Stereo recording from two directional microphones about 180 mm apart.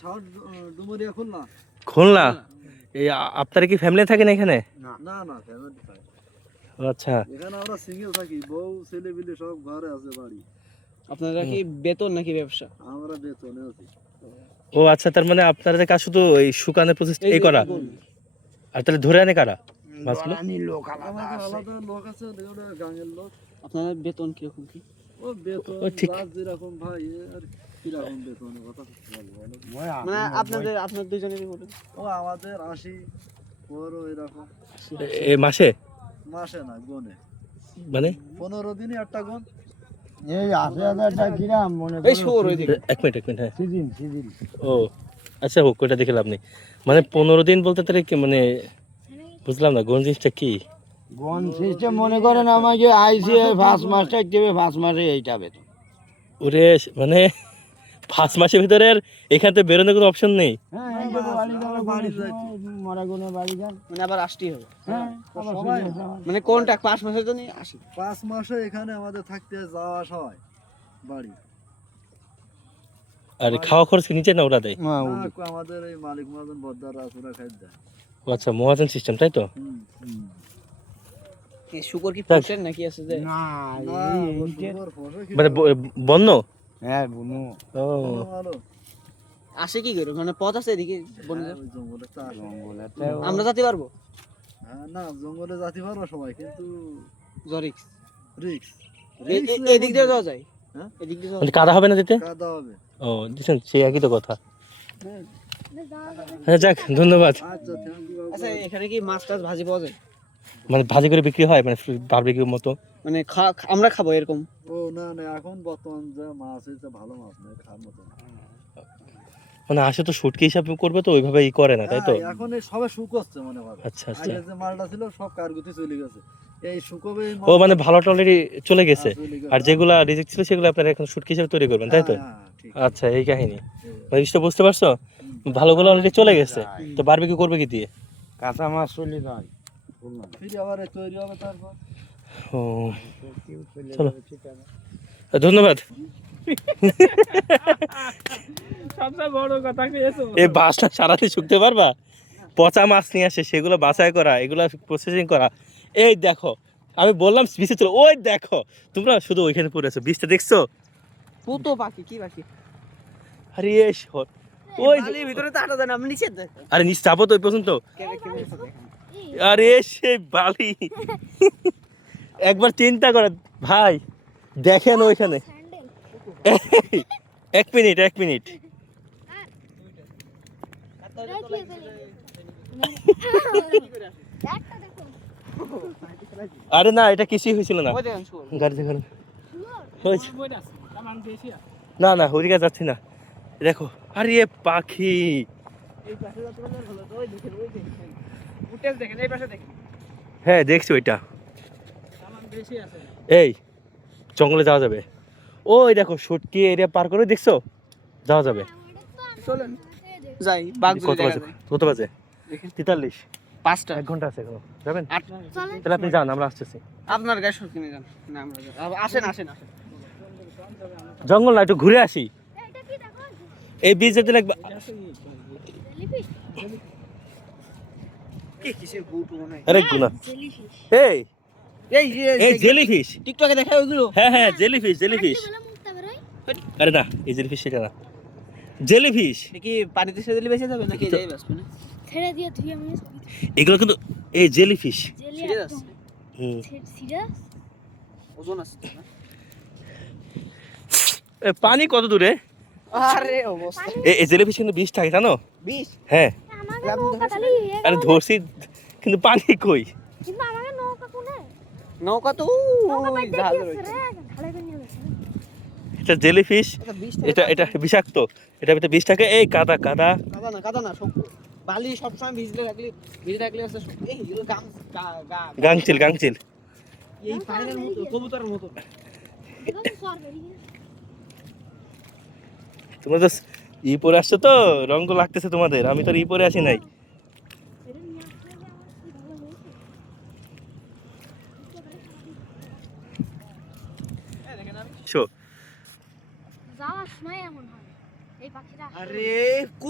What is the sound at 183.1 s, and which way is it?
Speech, 50° left (ahead or behind).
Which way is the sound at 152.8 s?
50° left (ahead or behind).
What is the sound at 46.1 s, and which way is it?
Speech, 25° left (ahead or behind).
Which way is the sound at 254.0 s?
35° left (ahead or behind).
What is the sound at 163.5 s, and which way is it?
Speech, centre (ahead or behind).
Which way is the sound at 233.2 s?
30° left (ahead or behind).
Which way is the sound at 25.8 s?
50° left (ahead or behind).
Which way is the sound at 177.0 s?
35° left (ahead or behind).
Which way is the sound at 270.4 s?
25° left (ahead or behind).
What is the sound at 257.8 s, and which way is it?
Speech, 40° left (ahead or behind).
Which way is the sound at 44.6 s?
30° left (ahead or behind).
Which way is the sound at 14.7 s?
55° left (ahead or behind).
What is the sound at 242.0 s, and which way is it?
Speech, 60° left (ahead or behind).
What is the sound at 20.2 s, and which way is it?
Speech, 20° right (ahead or behind).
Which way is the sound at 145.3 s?
35° left (ahead or behind).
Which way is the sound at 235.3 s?
85° left.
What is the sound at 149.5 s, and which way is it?
Speech, 20° left (ahead or behind).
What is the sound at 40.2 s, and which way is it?
Speech, 15° left (ahead or behind).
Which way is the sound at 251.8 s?
5° right (ahead or behind).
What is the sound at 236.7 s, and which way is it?
A man's voice, 40° left (ahead or behind).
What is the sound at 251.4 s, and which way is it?
Speech, 15° left (ahead or behind).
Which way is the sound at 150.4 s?
35° left (ahead or behind).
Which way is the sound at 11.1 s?
40° left (ahead or behind).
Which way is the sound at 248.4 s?
10° right (ahead or behind).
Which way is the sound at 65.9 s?
25° left (ahead or behind).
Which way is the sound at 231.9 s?
10° left (ahead or behind).